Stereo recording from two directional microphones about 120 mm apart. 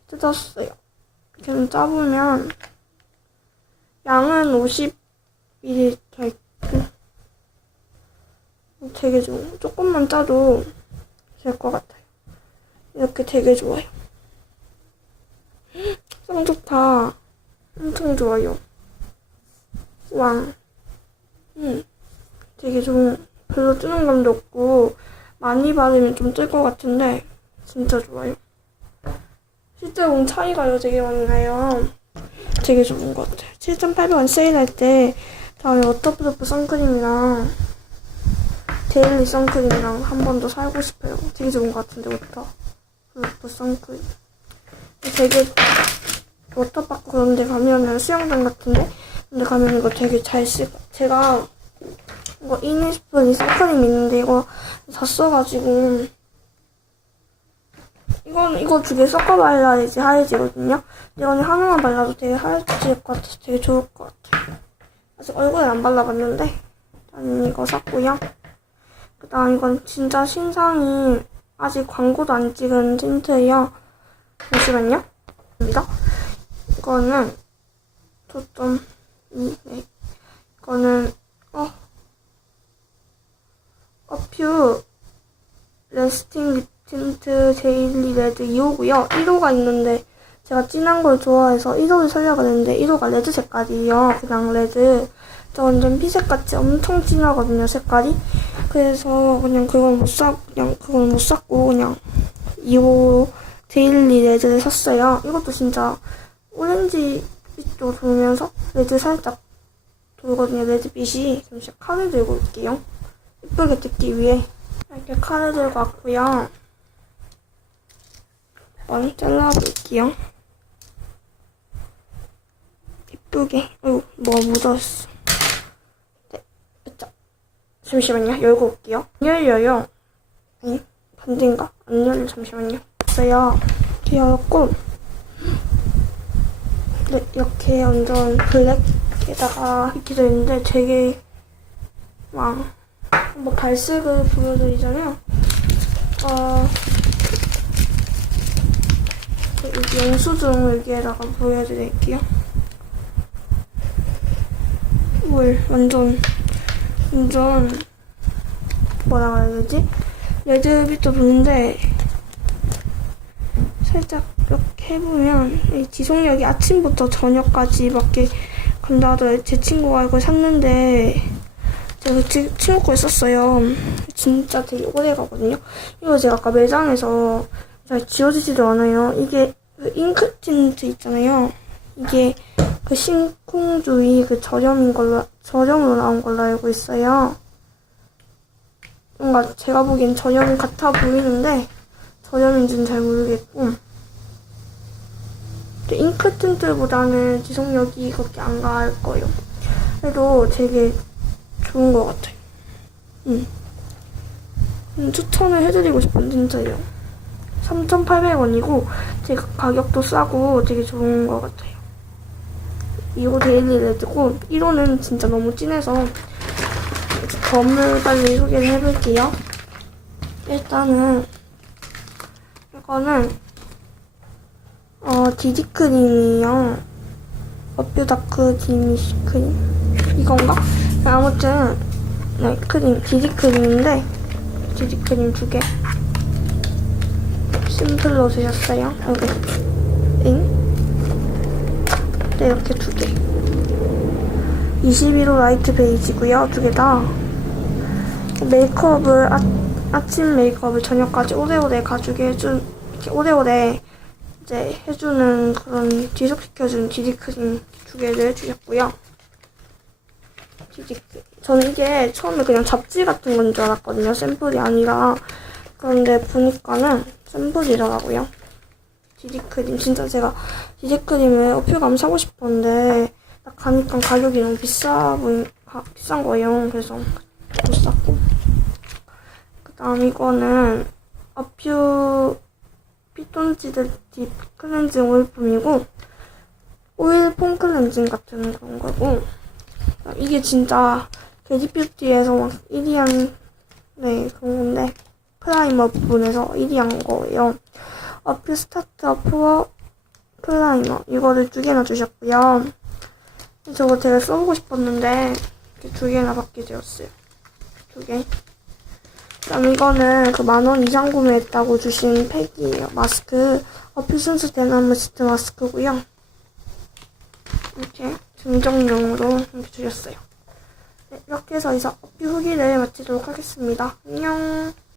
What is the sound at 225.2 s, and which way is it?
A woman's voice, 30° left (ahead or behind).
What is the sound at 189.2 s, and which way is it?
Speech, 30° left (ahead or behind).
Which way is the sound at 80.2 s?
10° left (ahead or behind).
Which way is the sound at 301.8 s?
30° left (ahead or behind).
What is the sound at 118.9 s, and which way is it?
Speech, 85° left.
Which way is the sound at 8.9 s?
20° left (ahead or behind).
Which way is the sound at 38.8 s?
25° left (ahead or behind).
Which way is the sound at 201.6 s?
15° left (ahead or behind).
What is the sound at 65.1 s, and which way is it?
A woman's voice, 60° left (ahead or behind).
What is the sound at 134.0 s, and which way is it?
Speech, 55° left (ahead or behind).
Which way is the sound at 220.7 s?
45° right (ahead or behind).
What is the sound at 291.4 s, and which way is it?
Speech, 25° left (ahead or behind).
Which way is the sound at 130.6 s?
25° left (ahead or behind).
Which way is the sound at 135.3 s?
35° left (ahead or behind).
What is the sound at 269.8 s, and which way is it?
A woman's voice, 25° left (ahead or behind).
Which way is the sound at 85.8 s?
20° left (ahead or behind).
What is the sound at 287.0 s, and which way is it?
Speech, 30° left (ahead or behind).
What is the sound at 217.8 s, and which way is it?
A woman's voice, 20° left (ahead or behind).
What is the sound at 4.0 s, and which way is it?
Speech, 15° left (ahead or behind).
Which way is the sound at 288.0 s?
15° left (ahead or behind).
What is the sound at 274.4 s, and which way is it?
A woman's voice, 40° left (ahead or behind).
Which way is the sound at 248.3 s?
20° left (ahead or behind).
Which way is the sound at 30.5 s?
5° left (ahead or behind).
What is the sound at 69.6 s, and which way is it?
Speech, 15° left (ahead or behind).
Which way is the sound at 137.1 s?
30° left (ahead or behind).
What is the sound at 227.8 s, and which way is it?
A woman's voice, 35° left (ahead or behind).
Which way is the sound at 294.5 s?
25° left (ahead or behind).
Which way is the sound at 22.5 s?
25° left (ahead or behind).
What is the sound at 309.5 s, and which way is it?
Speech, 15° left (ahead or behind).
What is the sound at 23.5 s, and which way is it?
Speech, 30° left (ahead or behind).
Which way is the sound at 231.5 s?
25° right (ahead or behind).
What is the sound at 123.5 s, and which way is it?
Speech, 90° left.